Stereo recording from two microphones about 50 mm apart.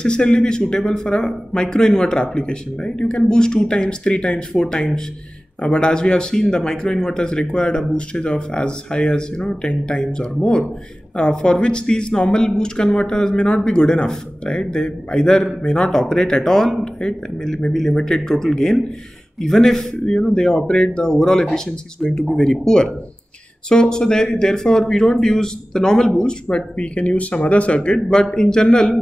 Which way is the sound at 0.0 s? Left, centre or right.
Centre.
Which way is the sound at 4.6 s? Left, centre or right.
Centre.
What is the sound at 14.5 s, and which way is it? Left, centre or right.
A man's voice, centre.